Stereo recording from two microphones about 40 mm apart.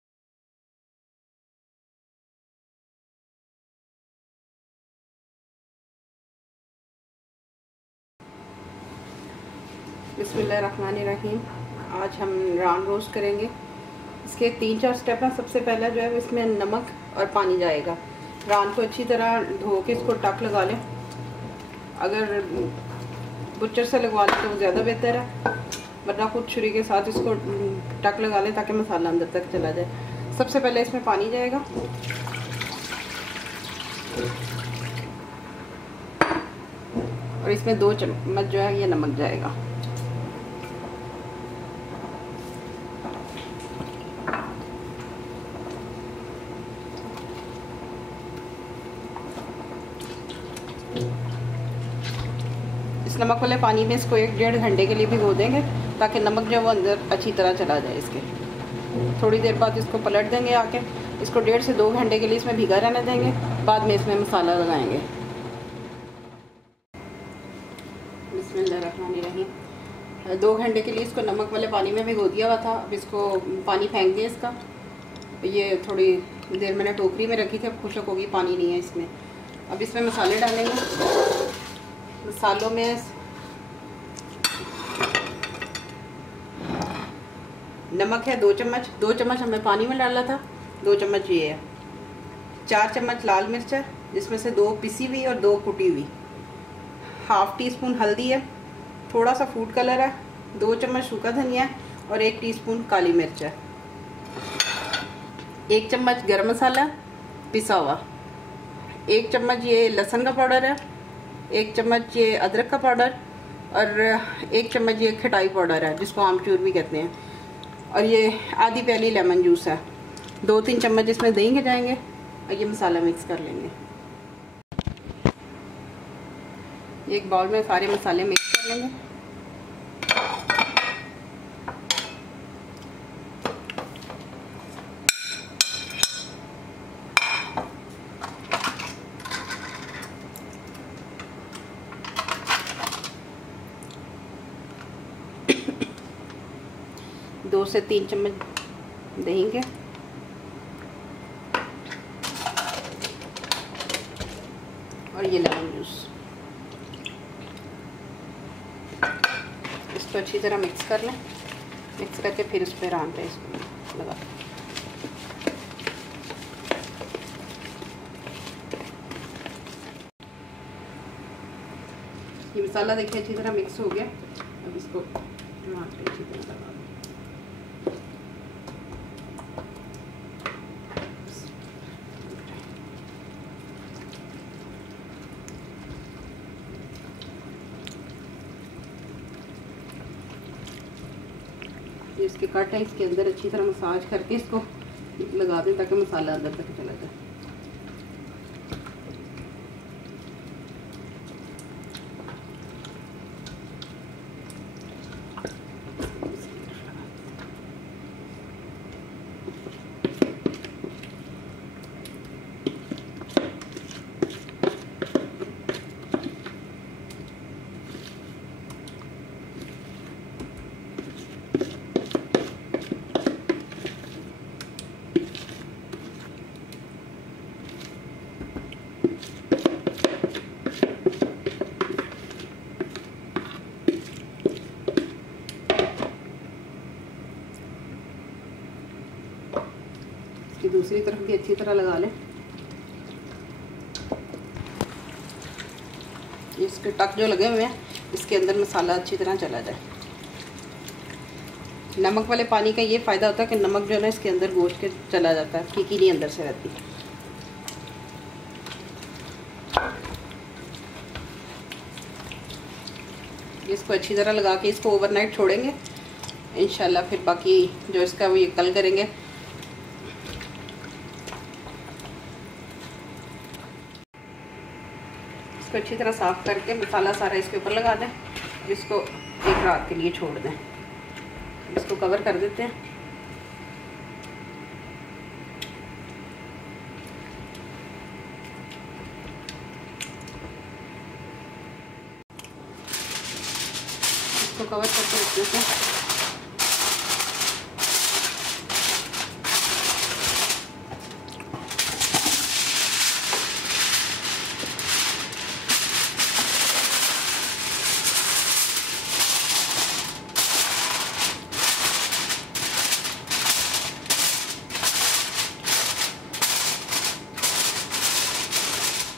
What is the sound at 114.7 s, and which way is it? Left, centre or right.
A woman's voice, right.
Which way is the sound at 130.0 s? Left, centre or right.
Left.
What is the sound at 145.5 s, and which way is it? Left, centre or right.
Cough, right.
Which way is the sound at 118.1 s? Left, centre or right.
Right.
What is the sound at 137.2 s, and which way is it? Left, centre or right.
Hammer, centre.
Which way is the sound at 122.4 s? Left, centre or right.
Right.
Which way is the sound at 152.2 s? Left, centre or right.
Centre.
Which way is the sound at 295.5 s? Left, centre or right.
Left.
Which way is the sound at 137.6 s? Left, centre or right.
Centre.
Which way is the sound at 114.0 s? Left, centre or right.
Right.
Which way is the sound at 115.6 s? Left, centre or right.
Right.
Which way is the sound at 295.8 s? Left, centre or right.
Centre.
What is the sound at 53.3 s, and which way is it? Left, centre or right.
A woman's voice, right.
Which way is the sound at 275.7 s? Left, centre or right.
Left.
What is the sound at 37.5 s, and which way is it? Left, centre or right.
A woman's voice, right.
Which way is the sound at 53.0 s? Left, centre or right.
Right.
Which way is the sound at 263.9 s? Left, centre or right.
Centre.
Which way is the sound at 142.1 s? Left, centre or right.
Centre.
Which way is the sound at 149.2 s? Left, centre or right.
Right.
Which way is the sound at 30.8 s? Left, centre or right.
Right.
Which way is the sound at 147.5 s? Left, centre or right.
Right.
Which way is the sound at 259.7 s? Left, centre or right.
Centre.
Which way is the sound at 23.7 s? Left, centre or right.
Right.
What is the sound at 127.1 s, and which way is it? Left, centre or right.
Speech, right.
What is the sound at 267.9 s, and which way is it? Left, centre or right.
A woman's voice, centre.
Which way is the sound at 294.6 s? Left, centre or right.
Centre.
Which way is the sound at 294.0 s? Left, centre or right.
Centre.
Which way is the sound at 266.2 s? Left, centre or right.
Centre.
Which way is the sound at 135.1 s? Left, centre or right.
Centre.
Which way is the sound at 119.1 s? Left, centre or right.
Right.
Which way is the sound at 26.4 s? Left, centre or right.
Right.